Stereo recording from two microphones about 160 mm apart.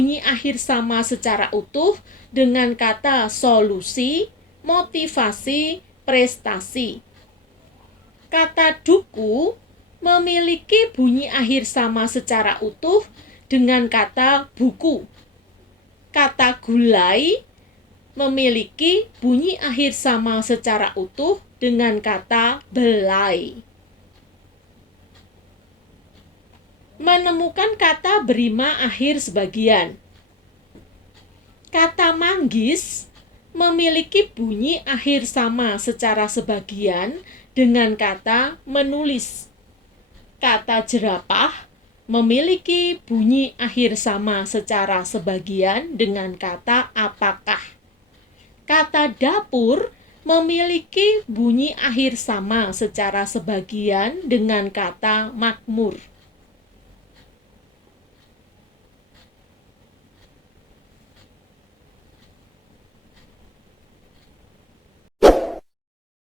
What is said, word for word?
Bunyi akhir sama secara utuh dengan kata solusi, motivasi, prestasi. Kata duku memiliki bunyi akhir sama secara utuh dengan kata buku. Kata gulai memiliki bunyi akhir sama secara utuh dengan kata belai. Menemukan kata berima akhir sebagian. Kata manggis memiliki bunyi akhir sama secara sebagian dengan kata menulis. Kata jerapah memiliki bunyi akhir sama secara sebagian dengan kata apakah. Kata dapur memiliki bunyi akhir sama secara sebagian dengan kata makmur.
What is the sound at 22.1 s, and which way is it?
Speech, 60° left (ahead or behind).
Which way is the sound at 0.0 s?
55° left (ahead or behind).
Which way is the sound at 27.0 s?
55° left (ahead or behind).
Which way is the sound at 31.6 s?
55° left (ahead or behind).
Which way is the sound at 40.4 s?
60° left (ahead or behind).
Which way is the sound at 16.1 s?
55° left (ahead or behind).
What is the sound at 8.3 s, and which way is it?
A woman's voice, 55° left (ahead or behind).